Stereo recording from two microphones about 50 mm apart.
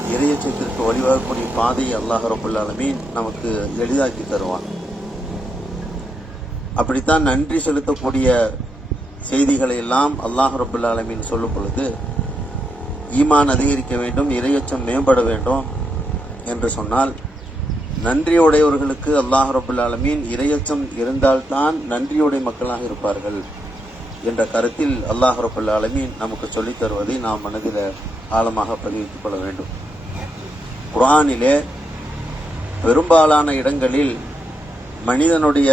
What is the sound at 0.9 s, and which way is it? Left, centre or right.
Speech, left.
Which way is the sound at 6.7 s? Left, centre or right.
Left.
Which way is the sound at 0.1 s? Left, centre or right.
Right.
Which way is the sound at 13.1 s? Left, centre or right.
Left.